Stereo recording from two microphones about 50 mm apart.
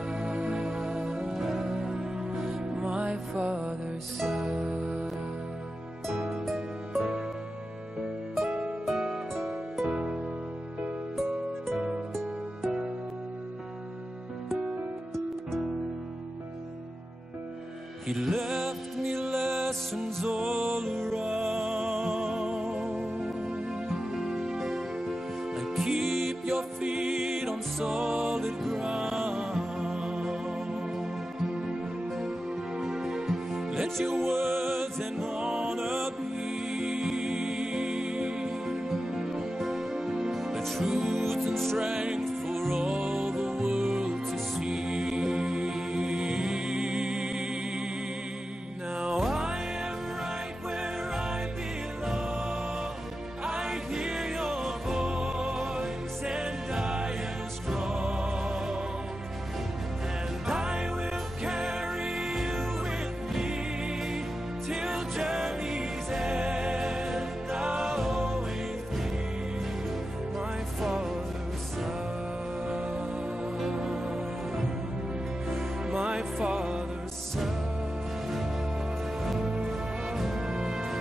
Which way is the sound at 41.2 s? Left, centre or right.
Centre.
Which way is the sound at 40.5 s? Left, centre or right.
Centre.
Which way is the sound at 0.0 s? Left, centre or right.
Centre.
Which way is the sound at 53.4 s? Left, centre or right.
Centre.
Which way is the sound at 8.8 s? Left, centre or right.
Centre.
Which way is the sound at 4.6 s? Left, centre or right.
Right.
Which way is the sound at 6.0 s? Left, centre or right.
Centre.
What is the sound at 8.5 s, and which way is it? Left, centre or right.
Music, centre.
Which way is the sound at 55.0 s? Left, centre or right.
Centre.